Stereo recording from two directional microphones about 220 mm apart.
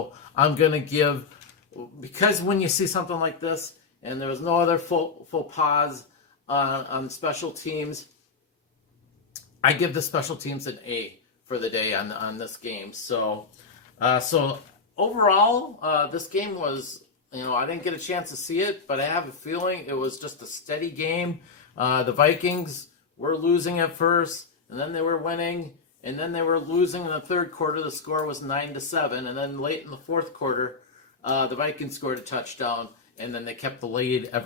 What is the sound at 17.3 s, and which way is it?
Speech, 35° left (ahead or behind).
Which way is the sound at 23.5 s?
35° left (ahead or behind).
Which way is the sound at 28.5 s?
30° left (ahead or behind).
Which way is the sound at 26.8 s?
30° left (ahead or behind).